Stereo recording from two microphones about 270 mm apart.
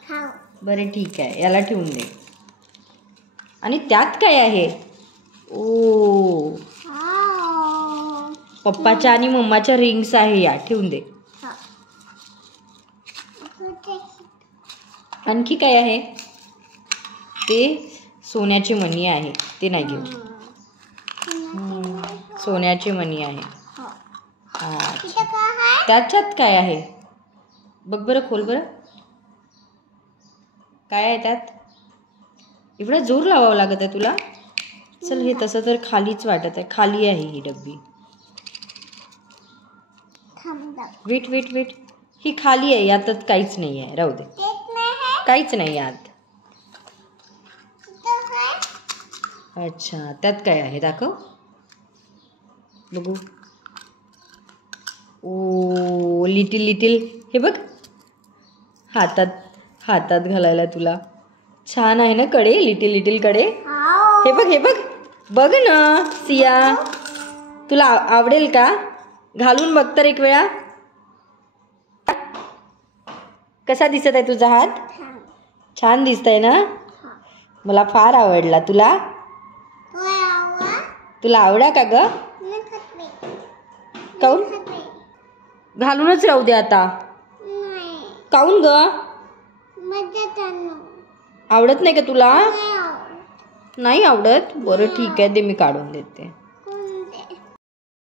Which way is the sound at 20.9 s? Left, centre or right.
Right.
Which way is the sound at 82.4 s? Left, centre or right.
Centre.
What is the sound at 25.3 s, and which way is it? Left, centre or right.
Babbling, left.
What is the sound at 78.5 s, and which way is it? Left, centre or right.
Speech, centre.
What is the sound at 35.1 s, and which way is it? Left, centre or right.
A woman's voice, left.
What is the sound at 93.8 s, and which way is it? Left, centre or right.
Speech, left.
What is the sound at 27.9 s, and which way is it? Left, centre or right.
A woman's voice, left.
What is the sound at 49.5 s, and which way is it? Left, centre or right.
A woman's voice, left.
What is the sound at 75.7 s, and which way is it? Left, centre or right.
A woman's voice, left.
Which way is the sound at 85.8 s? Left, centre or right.
Centre.